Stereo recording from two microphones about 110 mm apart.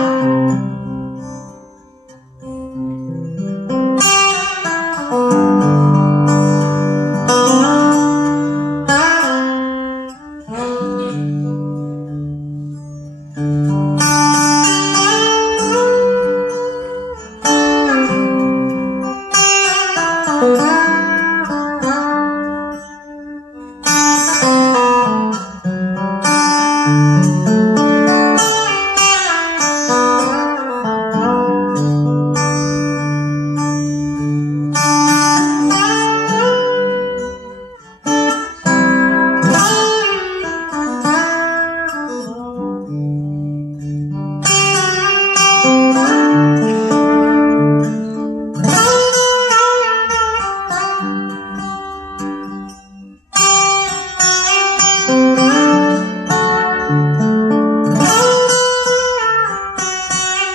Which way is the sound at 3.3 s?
35° left (ahead or behind).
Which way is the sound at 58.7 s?
30° left (ahead or behind).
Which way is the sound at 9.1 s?
35° left (ahead or behind).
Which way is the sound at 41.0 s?
30° left (ahead or behind).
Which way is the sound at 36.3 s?
30° left (ahead or behind).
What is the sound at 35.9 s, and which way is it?
Music, 15° left (ahead or behind).